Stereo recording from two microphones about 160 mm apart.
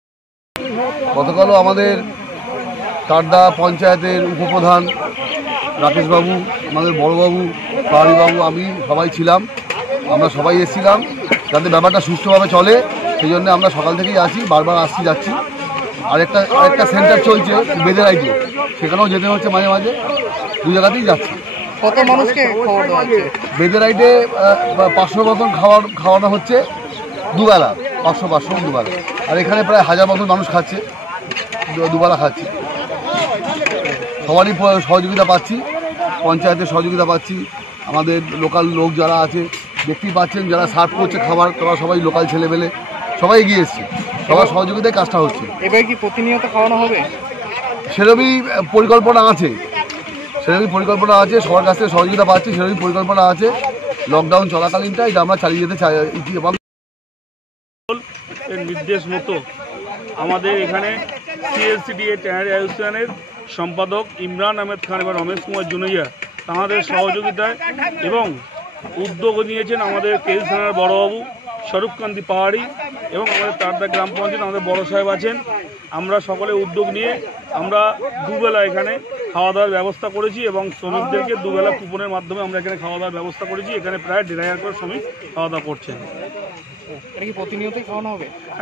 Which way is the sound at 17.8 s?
10° right (ahead or behind).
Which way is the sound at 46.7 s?
35° right (ahead or behind).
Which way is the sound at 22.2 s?
60° right (ahead or behind).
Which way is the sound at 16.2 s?
30° right (ahead or behind).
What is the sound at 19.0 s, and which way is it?
A man's voice, 35° right (ahead or behind).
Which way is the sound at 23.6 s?
35° right (ahead or behind).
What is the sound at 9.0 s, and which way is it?
A man's voice, 35° right (ahead or behind).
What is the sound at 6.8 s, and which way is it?
Speech, 20° right (ahead or behind).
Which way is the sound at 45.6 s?
55° right (ahead or behind).